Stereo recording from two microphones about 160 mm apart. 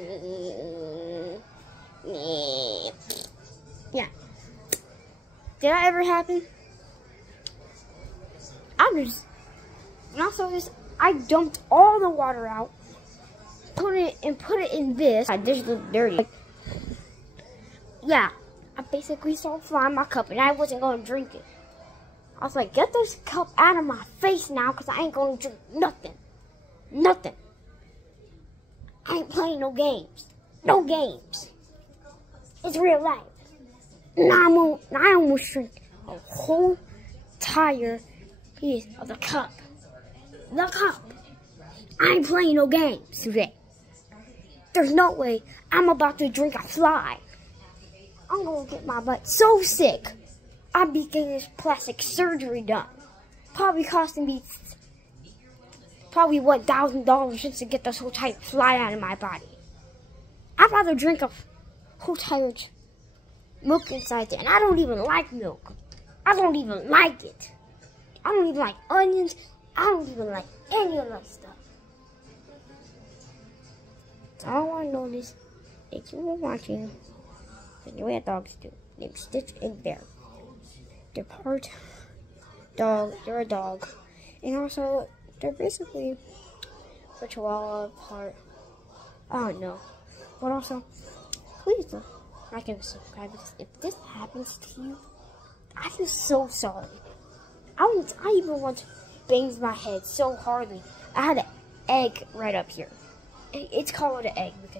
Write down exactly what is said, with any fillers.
Yeah. Did that ever happen? I'm just, and also this, I dumped all the water out, put it and put it in this. My dish looked dirty. Like, yeah, I basically saw fly in my cup, and I wasn't gonna drink it. I was like, get this cup out of my face now, cause I ain't gonna drink nothing, nothing. I ain't playing no games, no games. It's real life. Now I'm gonna, now I almost drink a whole entire piece of the cup. The cup. I ain't playing no games today. There's no way I'm about to drink a fly. I'm gonna get my butt so sick, I'll be getting this plastic surgery done. Probably costing me probably one thousand dollars just to get this whole type fly out of my body. I'd rather drink a whole entire milk inside there, and I don't even like milk. I don't even like it. I don't even like onions. I don't even like any of that stuff. So all I want to know is, thank you for watching. And you have dogs too, named Stitch and Bear. They're part dog. They're a dog, and also they're basically a Chihuahua part. I don't know, but also please like and subscribe, because if this happens to you, I feel so sorry. I was, I even once banged my head so hardly. I had an egg right up here. It's called an egg because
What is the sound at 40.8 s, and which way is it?
A woman's voice, 10° left (ahead or behind).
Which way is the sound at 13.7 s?
5° right (ahead or behind).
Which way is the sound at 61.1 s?
25° left (ahead or behind).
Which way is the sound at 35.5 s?
Centre (ahead or behind).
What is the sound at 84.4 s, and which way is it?
A child's voice, 10° left (ahead or behind).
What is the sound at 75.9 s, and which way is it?
Speech, centre (ahead or behind).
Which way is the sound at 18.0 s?
Centre (ahead or behind).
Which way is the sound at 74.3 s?
15° left (ahead or behind).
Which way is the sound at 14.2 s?
5° left (ahead or behind).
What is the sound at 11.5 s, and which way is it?
Speech, 15° left (ahead or behind).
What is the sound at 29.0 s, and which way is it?
A woman's voice, 20° left (ahead or behind).